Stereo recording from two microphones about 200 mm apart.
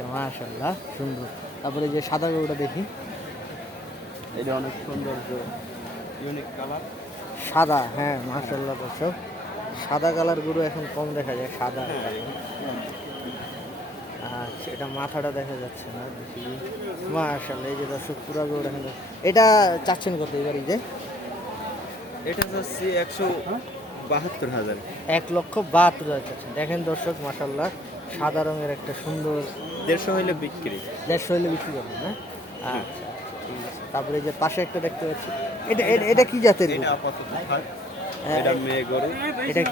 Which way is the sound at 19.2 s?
20° left (ahead or behind).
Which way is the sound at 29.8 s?
45° left (ahead or behind).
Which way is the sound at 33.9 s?
15° left (ahead or behind).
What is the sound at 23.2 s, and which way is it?
Speech, 50° left (ahead or behind).